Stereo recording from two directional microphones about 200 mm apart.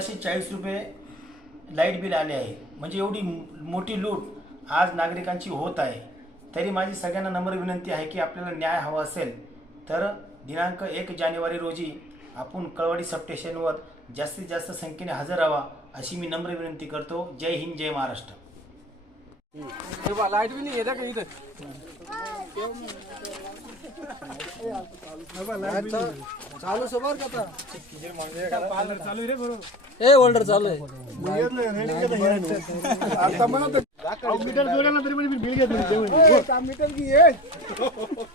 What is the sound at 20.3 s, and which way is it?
Speech, 10° right (ahead or behind).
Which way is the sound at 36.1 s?
45° left (ahead or behind).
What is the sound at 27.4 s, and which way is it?
A man's voice, 20° left (ahead or behind).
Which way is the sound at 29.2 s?
30° left (ahead or behind).